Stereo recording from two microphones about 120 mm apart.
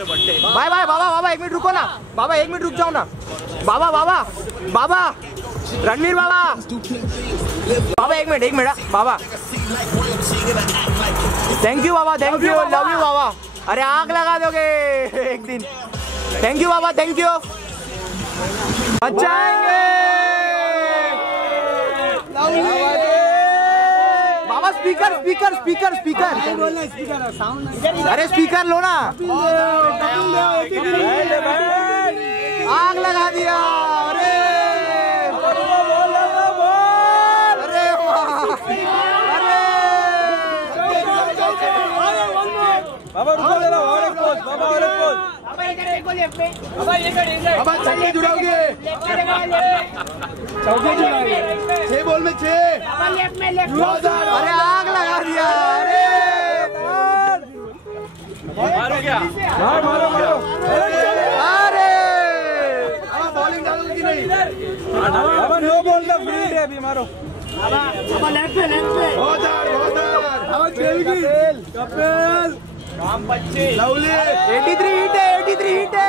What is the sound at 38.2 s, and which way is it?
Crowd, centre (ahead or behind).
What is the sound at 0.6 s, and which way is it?
Speech, 5° right (ahead or behind).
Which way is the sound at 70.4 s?
50° right (ahead or behind).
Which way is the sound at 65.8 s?
30° left (ahead or behind).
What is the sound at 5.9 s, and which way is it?
Speech, 15° right (ahead or behind).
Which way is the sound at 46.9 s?
35° right (ahead or behind).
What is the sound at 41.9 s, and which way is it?
Chatter, 45° right (ahead or behind).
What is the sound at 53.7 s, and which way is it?
Speech, 45° right (ahead or behind).